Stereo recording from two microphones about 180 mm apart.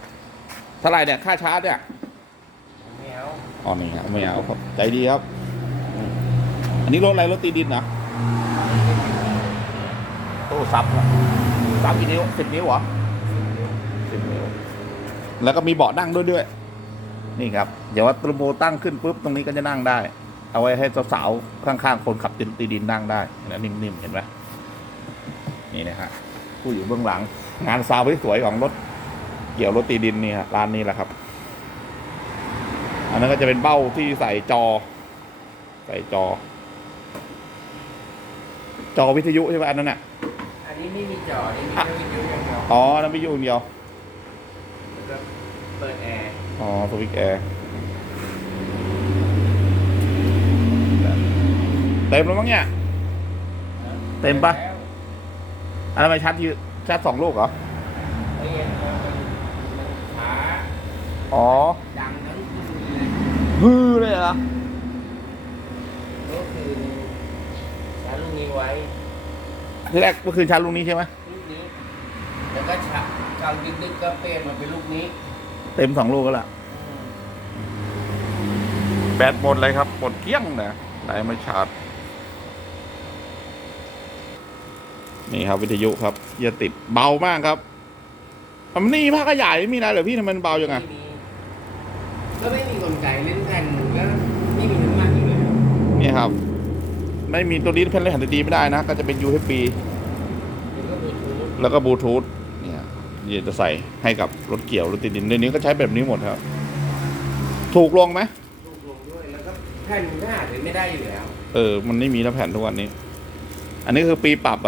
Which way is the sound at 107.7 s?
5° left (ahead or behind).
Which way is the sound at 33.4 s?
5° left (ahead or behind).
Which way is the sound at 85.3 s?
5° right (ahead or behind).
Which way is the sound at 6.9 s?
40° left (ahead or behind).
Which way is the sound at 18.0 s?
15° left (ahead or behind).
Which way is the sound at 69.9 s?
10° left (ahead or behind).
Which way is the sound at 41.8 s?
10° left (ahead or behind).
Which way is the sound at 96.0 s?
Centre (ahead or behind).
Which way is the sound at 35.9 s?
10° left (ahead or behind).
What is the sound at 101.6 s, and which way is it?
Speech, centre (ahead or behind).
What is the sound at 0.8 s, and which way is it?
A man's voice, 20° left (ahead or behind).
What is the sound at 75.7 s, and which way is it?
A man's voice, 10° left (ahead or behind).